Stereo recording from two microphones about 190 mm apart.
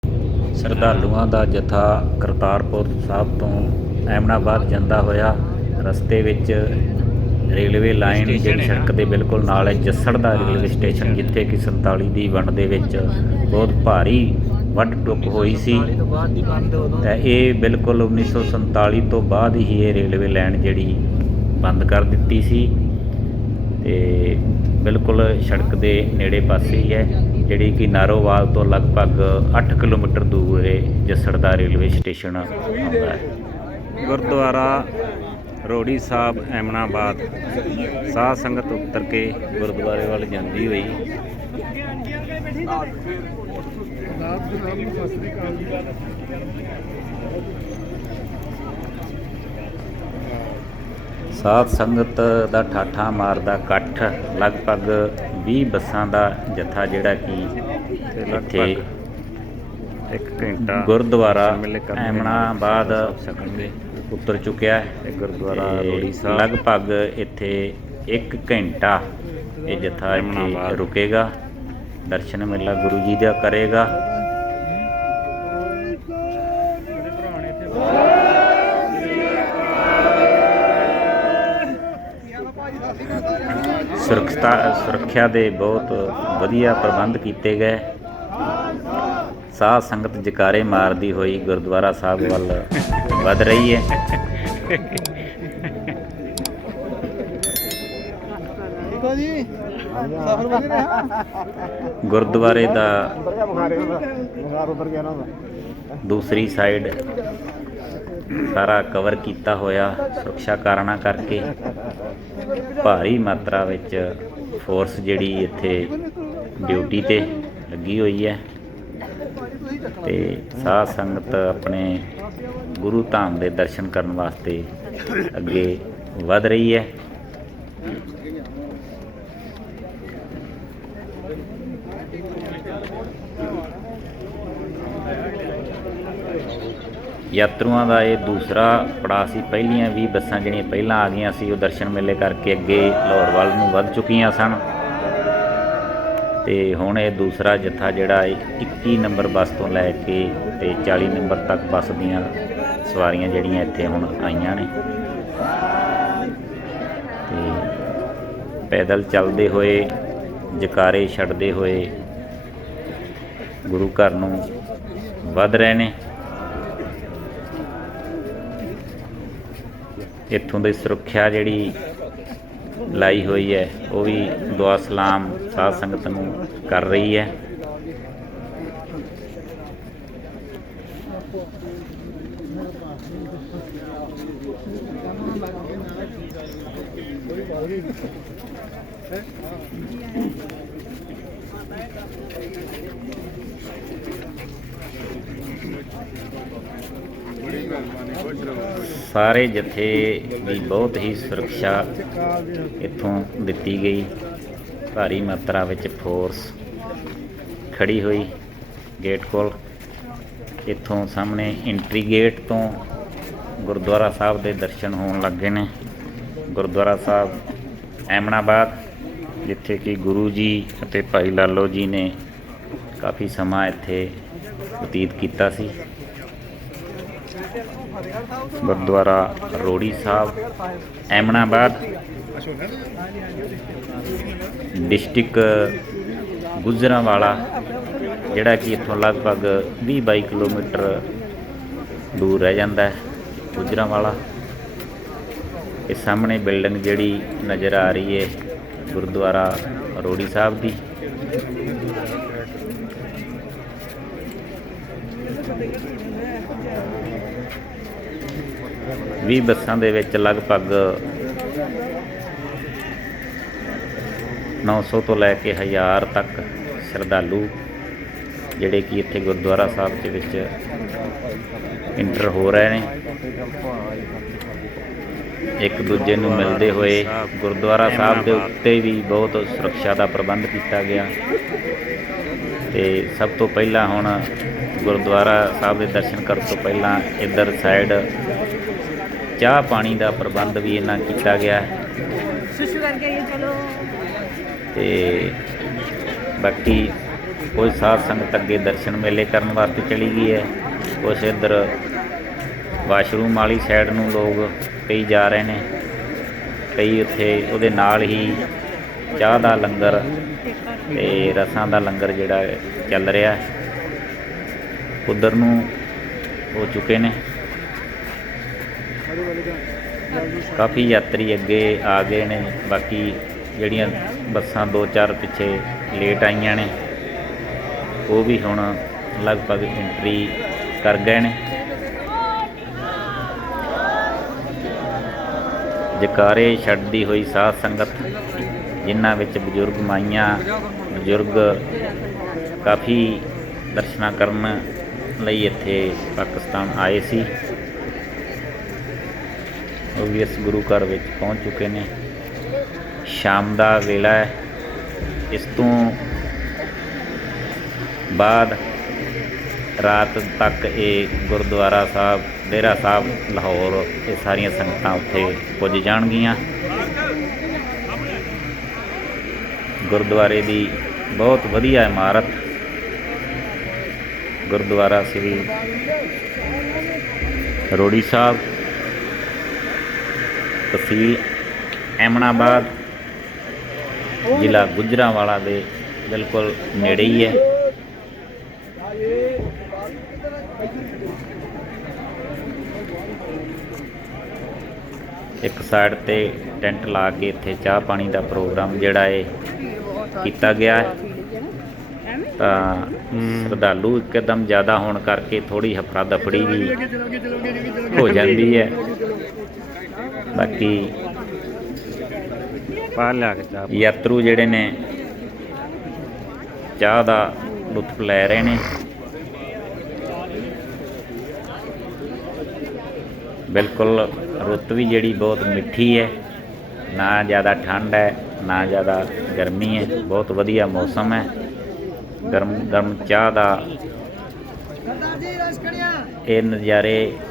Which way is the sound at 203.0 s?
Centre (ahead or behind).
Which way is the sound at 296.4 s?
Centre (ahead or behind).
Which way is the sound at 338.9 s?
Centre (ahead or behind).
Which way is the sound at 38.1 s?
5° right (ahead or behind).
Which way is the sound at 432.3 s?
Centre (ahead or behind).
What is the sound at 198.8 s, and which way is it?
Speech, centre (ahead or behind).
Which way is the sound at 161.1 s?
Centre (ahead or behind).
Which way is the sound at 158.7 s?
Centre (ahead or behind).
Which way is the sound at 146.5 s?
Centre (ahead or behind).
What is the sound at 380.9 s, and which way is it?
Speech, centre (ahead or behind).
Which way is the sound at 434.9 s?
50° right (ahead or behind).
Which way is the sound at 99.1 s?
45° right (ahead or behind).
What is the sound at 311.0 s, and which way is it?
Speech, centre (ahead or behind).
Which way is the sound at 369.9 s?
Centre (ahead or behind).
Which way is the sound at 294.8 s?
Centre (ahead or behind).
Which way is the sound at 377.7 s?
Centre (ahead or behind).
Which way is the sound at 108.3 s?
15° left (ahead or behind).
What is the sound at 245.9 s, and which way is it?
A man's voice, centre (ahead or behind).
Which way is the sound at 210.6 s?
Centre (ahead or behind).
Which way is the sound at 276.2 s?
Centre (ahead or behind).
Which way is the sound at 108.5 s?
Centre (ahead or behind).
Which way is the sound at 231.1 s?
Centre (ahead or behind).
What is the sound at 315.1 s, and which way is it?
Speech, centre (ahead or behind).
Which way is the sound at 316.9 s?
Centre (ahead or behind).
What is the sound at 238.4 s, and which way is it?
A man's voice, centre (ahead or behind).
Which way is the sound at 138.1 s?
Centre (ahead or behind).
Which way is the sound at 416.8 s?
Centre (ahead or behind).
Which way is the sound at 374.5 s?
Centre (ahead or behind).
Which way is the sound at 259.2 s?
Centre (ahead or behind).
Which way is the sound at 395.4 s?
Centre (ahead or behind).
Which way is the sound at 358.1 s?
Centre (ahead or behind).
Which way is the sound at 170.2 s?
Centre (ahead or behind).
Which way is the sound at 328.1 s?
Centre (ahead or behind).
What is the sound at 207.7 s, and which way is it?
Speech, centre (ahead or behind).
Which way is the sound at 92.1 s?
Centre (ahead or behind).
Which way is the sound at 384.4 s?
Centre (ahead or behind).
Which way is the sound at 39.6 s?
Centre (ahead or behind).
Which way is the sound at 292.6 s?
25° right (ahead or behind).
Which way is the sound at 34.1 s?
15° right (ahead or behind).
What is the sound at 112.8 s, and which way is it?
Speech, centre (ahead or behind).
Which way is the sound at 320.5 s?
Centre (ahead or behind).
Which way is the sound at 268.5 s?
Centre (ahead or behind).